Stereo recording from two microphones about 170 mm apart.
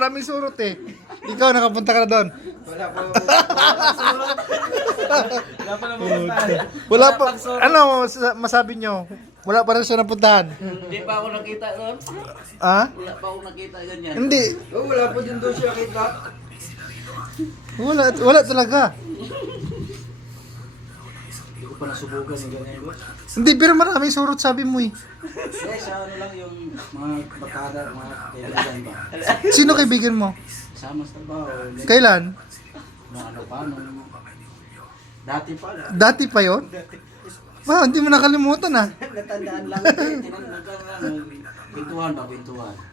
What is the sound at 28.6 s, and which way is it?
Speech, 15° right (ahead or behind).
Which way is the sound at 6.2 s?
30° right (ahead or behind).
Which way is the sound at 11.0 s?
10° right (ahead or behind).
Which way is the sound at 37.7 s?
25° right (ahead or behind).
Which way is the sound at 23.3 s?
30° right (ahead or behind).